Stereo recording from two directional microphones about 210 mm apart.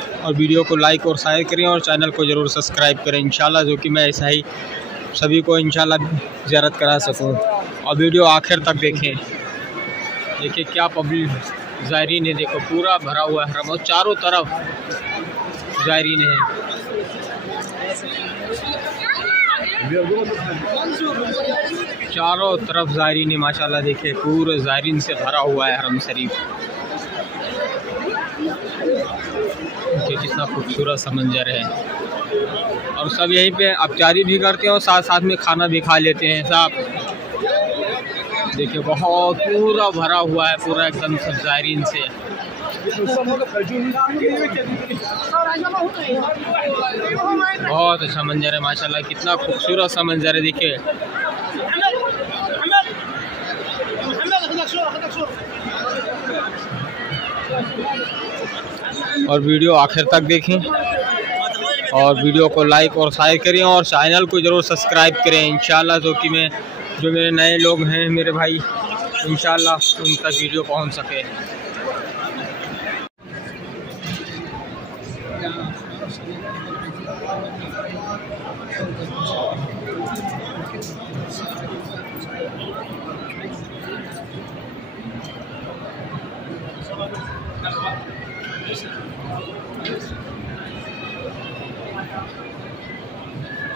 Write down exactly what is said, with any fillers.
और वीडियो को लाइक और शेयर करें और चैनल को ज़रूर सब्सक्राइब करें इंशाल्लाह, जो कि मैं ऐसा ही सभी को इंशाल्लाह ज़ियारत करा सकूं। और वीडियो आखिर तक देखें। देखिए क्या पब्लिक ज़ायरीन है, देखो पूरा भरा हुआ है हरम और चारों तरफ ज़ायरीन है। चारों तरफ ज़ायरीन है माशाल्लाह, देखिए पूरे ज़ायरीन से भरा हुआ है हरम शरीफ। देखिए कितना खूबसूरत सा मंजर है। और सब यहीं पे अफ्तारी भी करते हैं और साथ साथ में खाना भी खा लेते हैं साहब। देखिए बहुत पूरा भरा हुआ है, पूरा एकदम सब ज़ायरीन से। बहुत अच्छा मंजर है माशाल्लाह, कितना खूबसूरत सा मंजर है। देखिए और वीडियो आखिर तक देखें और वीडियो को लाइक और शेयर करें और चैनल को ज़रूर सब्सक्राइब करें इंशाल्लाह, जो कि मैं जो मेरे नए लोग हैं मेरे भाई इंशाल्लाह उन तक वीडियो पहुंच सके।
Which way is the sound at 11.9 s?
Centre (ahead or behind).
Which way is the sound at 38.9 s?
10° left (ahead or behind).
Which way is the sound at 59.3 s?
10° right (ahead or behind).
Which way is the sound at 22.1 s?
5° left (ahead or behind).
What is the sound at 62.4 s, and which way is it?
A man's voice, 20° right (ahead or behind).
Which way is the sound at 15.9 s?
5° left (ahead or behind).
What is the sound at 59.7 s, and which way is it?
A man's voice, 20° right (ahead or behind).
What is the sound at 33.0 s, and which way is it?
A man's voice, 5° left (ahead or behind).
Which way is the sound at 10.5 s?
Centre (ahead or behind).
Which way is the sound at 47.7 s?
Centre (ahead or behind).